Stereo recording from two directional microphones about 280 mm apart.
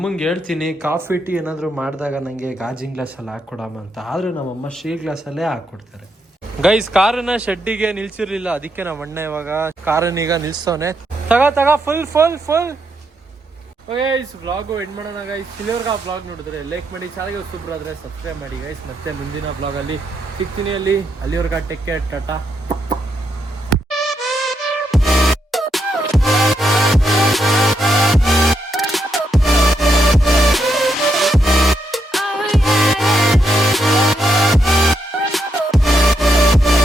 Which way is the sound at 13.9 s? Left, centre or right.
Centre.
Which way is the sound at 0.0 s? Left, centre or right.
Centre.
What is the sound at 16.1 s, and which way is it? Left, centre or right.
A man's voice, centre.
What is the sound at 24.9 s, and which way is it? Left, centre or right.
Music, centre.